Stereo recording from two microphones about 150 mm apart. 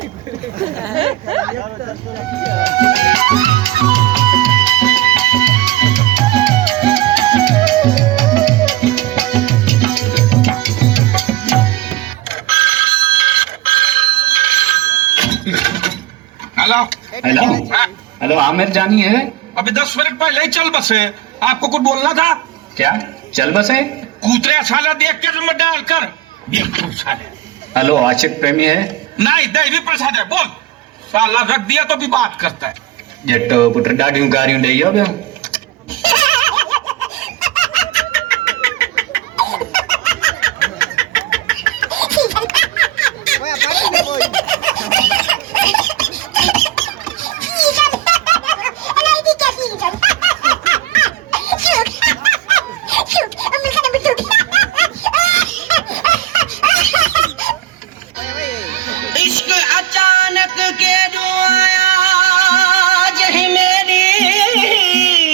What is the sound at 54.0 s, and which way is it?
Snicker, 55° left (ahead or behind).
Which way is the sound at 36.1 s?
30° right (ahead or behind).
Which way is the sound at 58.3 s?
45° left (ahead or behind).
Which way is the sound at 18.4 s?
30° right (ahead or behind).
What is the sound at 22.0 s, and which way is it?
A man's voice, 30° right (ahead or behind).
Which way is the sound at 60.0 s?
35° right (ahead or behind).